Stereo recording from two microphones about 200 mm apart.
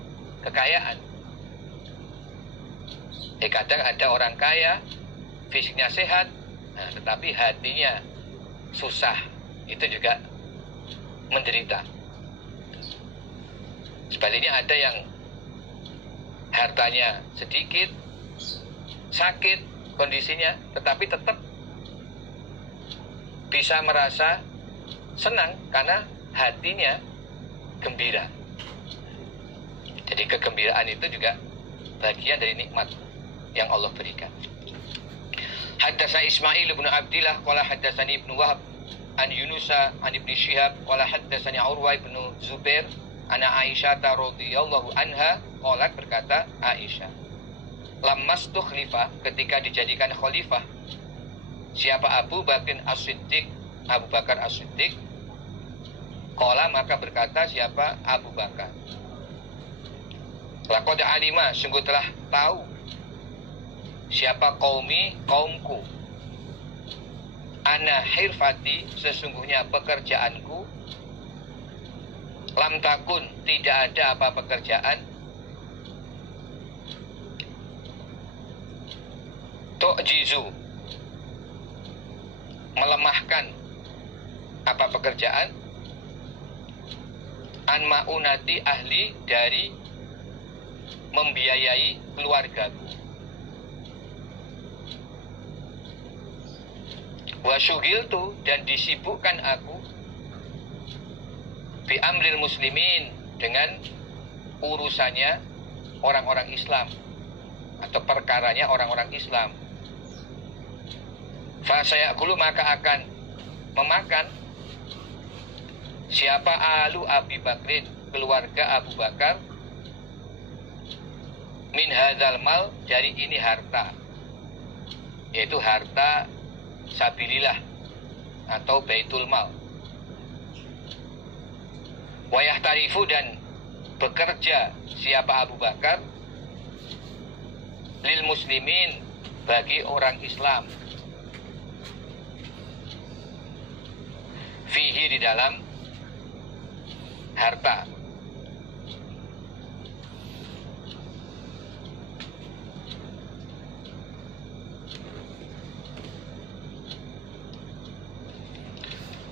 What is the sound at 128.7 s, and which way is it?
A man's voice, 40° left (ahead or behind).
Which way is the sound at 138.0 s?
35° left (ahead or behind).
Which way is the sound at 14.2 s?
40° left (ahead or behind).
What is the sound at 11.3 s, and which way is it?
A man's voice, 40° left (ahead or behind).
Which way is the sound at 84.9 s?
40° left (ahead or behind).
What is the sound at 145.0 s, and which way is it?
A man's voice, 40° left (ahead or behind).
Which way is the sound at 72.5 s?
40° left (ahead or behind).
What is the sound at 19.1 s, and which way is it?
A man's voice, 40° left (ahead or behind).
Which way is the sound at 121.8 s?
40° left (ahead or behind).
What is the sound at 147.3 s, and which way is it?
A man's voice, 40° left (ahead or behind).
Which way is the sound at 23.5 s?
40° left (ahead or behind).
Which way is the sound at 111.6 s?
40° left (ahead or behind).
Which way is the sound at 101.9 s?
40° left (ahead or behind).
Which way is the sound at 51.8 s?
40° left (ahead or behind).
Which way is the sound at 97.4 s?
40° left (ahead or behind).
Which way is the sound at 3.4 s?
40° left (ahead or behind).